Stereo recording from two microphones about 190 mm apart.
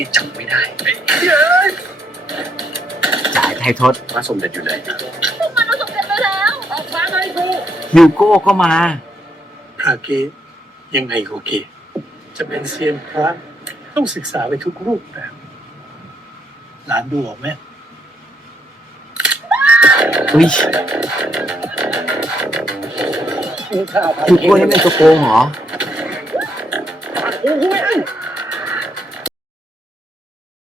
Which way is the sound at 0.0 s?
5° right (ahead or behind).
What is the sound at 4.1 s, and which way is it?
Music, 10° right (ahead or behind).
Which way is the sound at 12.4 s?
10° right (ahead or behind).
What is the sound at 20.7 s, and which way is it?
Music, 5° right (ahead or behind).